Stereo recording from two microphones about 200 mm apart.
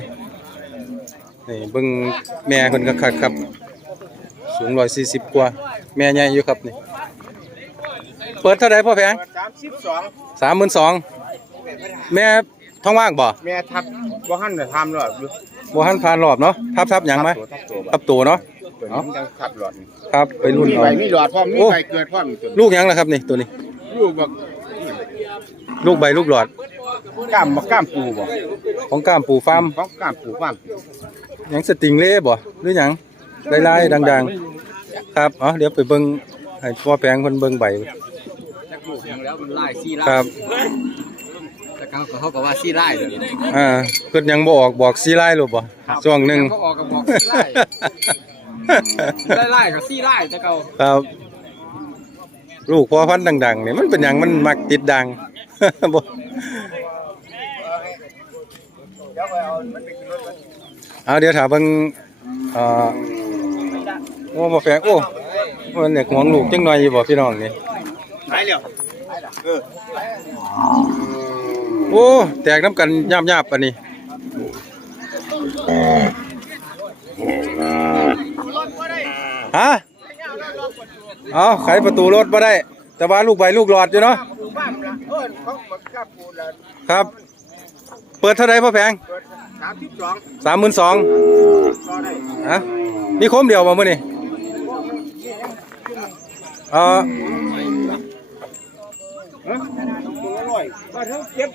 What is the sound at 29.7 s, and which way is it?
Speech, 5° right (ahead or behind).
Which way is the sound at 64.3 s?
Centre (ahead or behind).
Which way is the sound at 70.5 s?
30° left (ahead or behind).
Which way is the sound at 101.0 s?
15° left (ahead or behind).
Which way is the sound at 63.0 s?
55° left (ahead or behind).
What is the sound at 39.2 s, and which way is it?
Speech, 55° left (ahead or behind).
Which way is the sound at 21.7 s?
55° right (ahead or behind).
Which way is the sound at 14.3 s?
5° right (ahead or behind).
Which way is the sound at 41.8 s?
50° left (ahead or behind).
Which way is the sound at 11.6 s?
40° right (ahead or behind).